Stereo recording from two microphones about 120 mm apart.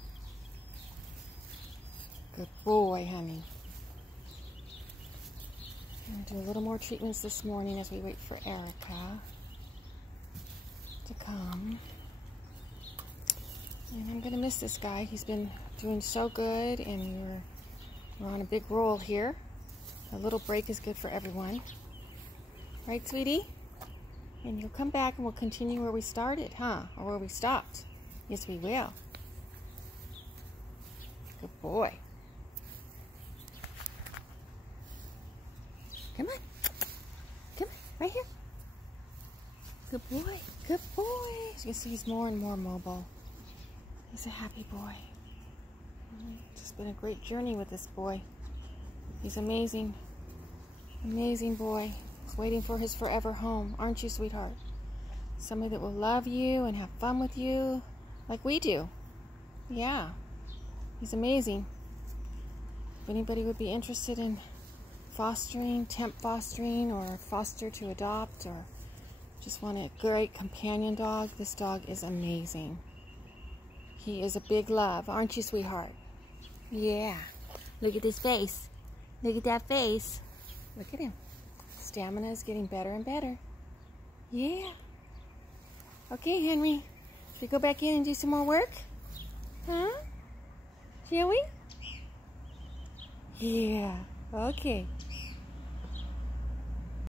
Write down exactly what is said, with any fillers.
Good boy, honey. I'm going to do a little more treatments this morning as we wait for Erica to come. And I'm going to miss this guy. He's been doing so good, and we're, we're on a big roll here. A little break is good for everyone. Right, sweetie? And you'll come back and we'll continue where we started, huh? Or where we stopped. Yes, we will. Good boy. Come on. Come on. Right here. Good boy. Good boy. As you can see, he's more and more mobile. He's a happy boy. It's just been a great journey with this boy. He's amazing. Amazing boy. He's waiting for his forever home. Aren't you, sweetheart? Somebody that will love you and have fun with you like we do. Yeah. He's amazing. If anybody would be interested in fostering, temp fostering, or foster to adopt, or just want a great companion dog, this dog is amazing. He is a big love. Aren't you, sweetheart? Yeah. Look at this face. Look at that face. Look at him. Stamina is getting better and better. Yeah. Okay, Henry. Should we go back in and do some more work? Huh? Shall we? Yeah. Okay.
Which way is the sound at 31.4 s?
25° left (ahead or behind).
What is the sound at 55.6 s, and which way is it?
Speech, 30° left (ahead or behind).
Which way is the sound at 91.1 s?
15° left (ahead or behind).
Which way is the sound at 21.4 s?
65° left (ahead or behind).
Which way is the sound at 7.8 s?
30° left (ahead or behind).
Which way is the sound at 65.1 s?
25° left (ahead or behind).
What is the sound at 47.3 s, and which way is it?
Speech, 45° left (ahead or behind).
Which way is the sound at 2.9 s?
55° left (ahead or behind).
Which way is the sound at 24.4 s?
25° left (ahead or behind).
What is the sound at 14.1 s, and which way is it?
Speech, 45° left (ahead or behind).